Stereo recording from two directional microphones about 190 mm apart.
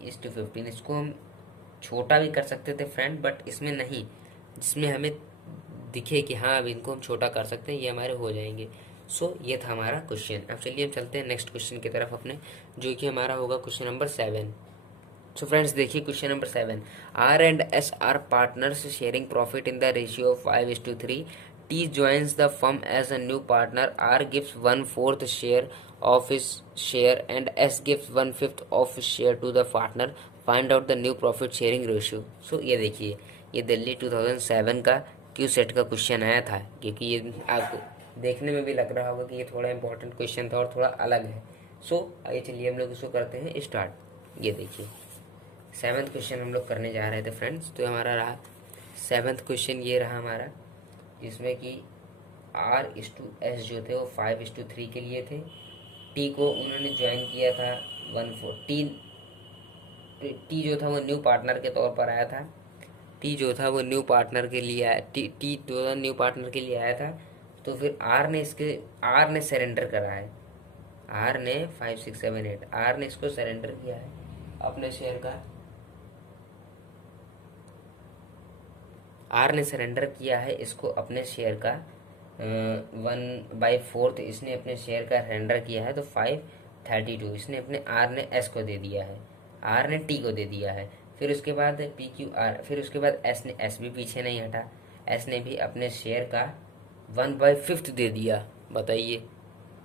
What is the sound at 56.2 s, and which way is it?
Speech, 50° right (ahead or behind).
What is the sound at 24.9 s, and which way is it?
A woman's voice, 35° right (ahead or behind).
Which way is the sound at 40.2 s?
50° right (ahead or behind).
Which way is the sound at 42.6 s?
50° right (ahead or behind).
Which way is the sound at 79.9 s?
50° right (ahead or behind).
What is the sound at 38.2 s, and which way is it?
Speech, 45° right (ahead or behind).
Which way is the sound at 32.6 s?
50° right (ahead or behind).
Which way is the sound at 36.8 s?
35° right (ahead or behind).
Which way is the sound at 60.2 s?
50° right (ahead or behind).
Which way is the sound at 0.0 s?
55° right (ahead or behind).